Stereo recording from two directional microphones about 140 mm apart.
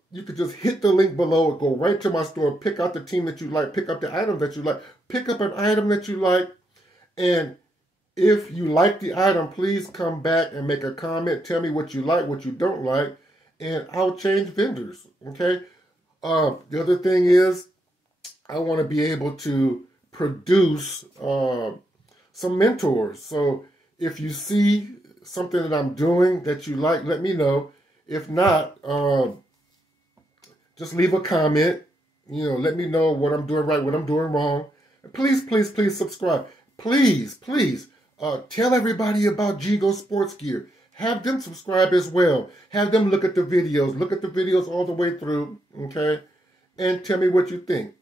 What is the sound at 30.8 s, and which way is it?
Speech, 25° left (ahead or behind).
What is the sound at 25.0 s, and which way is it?
Speech, 25° left (ahead or behind).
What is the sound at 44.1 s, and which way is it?
Speech, 30° left (ahead or behind).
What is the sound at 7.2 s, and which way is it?
Speech, 30° left (ahead or behind).